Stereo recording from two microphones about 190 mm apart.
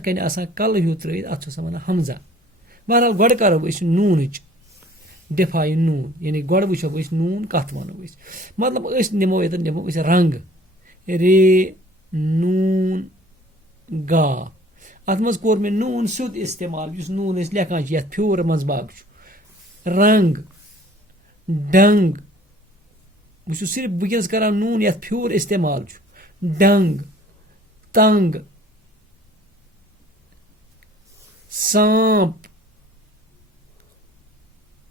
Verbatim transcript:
کَنہِ آسان کَلہٕ ہیوٗ ترٲیِتھ اَتھ چھُ آسان وَنان ہمزہ. بہرحال گۄڈٕ کَرو أسۍ نوٗنٕچ ڈِفایِن نوٗن یعنی گۄڈٕ وٕچھو أسۍ نوٗن کَتھ وَنو أسۍ مطلب أسۍ نِمو ییٚتٮ۪ن نِمو أسۍ رنٛگ رے نوٗن گا اَتھ منٛز کوٚر مےٚ نوٗن سیوٚد اِستعمال یُس نوٗن أسۍ لیکھان چھِ یَتھ پھیوٗر منٛز باغ چھُ رنٛگ ڈنٛگ بہٕ چھُس صرف وٕنکٮ۪نس کران نوٗن یَتھ پھیوٗر اِستعمال چھُ ڈنٛگ تنٛگ سانپ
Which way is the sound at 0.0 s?
50° right (ahead or behind).